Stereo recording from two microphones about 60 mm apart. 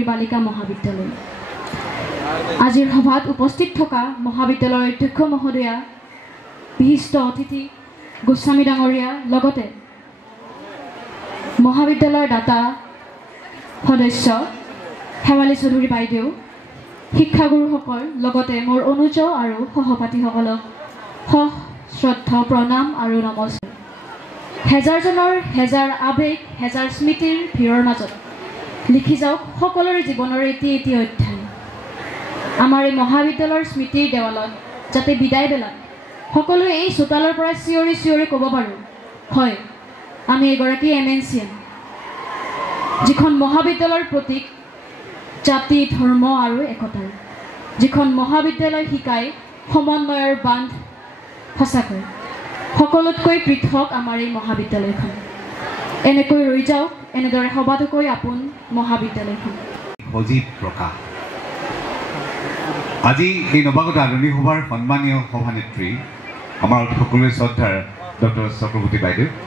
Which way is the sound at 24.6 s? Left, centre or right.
Left.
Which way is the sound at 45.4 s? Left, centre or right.
Left.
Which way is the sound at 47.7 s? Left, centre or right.
Left.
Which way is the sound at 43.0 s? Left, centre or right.
Left.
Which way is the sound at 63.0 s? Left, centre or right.
Left.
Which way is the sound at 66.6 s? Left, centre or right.
Left.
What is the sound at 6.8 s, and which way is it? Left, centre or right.
A man's voice, left.